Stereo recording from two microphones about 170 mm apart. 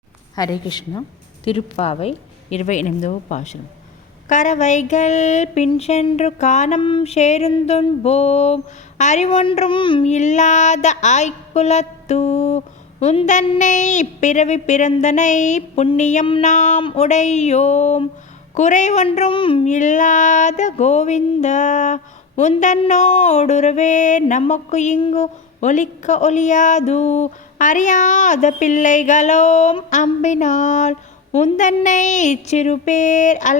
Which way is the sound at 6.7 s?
30° left (ahead or behind).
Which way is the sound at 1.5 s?
35° left (ahead or behind).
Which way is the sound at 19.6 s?
45° left (ahead or behind).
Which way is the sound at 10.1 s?
45° left (ahead or behind).